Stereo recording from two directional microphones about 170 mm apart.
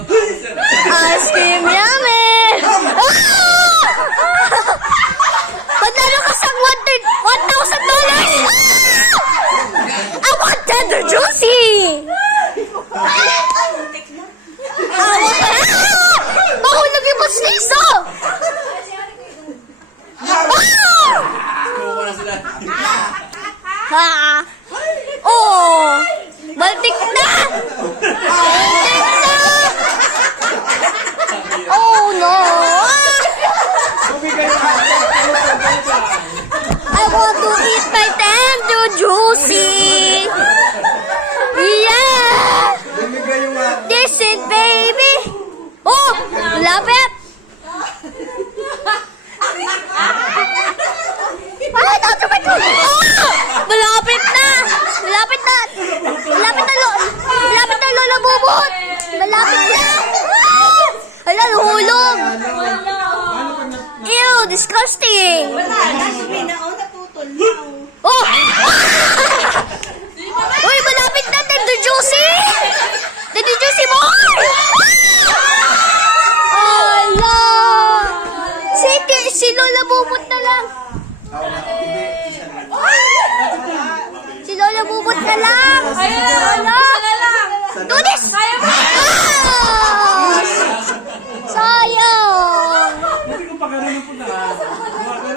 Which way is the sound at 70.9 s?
10° left (ahead or behind).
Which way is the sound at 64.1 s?
10° right (ahead or behind).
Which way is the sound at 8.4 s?
20° right (ahead or behind).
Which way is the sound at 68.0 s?
10° left (ahead or behind).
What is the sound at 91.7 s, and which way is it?
Child singing, 25° right (ahead or behind).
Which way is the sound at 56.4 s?
10° right (ahead or behind).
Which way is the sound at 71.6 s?
Centre (ahead or behind).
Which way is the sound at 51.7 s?
20° right (ahead or behind).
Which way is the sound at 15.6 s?
15° right (ahead or behind).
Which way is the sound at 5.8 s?
15° right (ahead or behind).